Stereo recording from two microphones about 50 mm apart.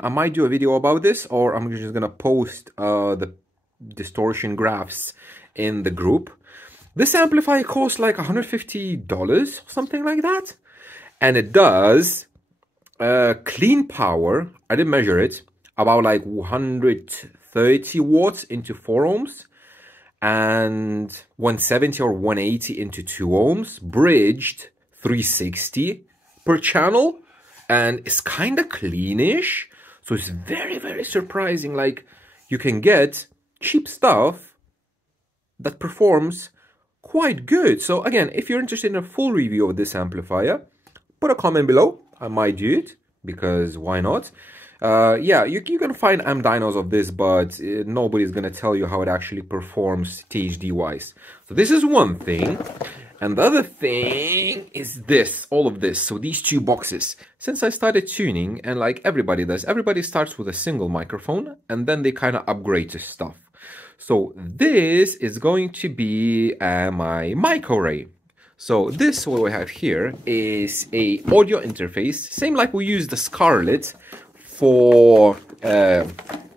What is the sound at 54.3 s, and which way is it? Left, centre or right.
Speech, right.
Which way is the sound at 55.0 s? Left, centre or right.
Right.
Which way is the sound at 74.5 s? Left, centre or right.
Centre.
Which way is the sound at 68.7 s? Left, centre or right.
Centre.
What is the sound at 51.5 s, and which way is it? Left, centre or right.
Speech, right.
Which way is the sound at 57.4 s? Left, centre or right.
Right.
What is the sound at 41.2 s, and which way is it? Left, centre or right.
Speech, right.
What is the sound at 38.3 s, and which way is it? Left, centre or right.
Speech, right.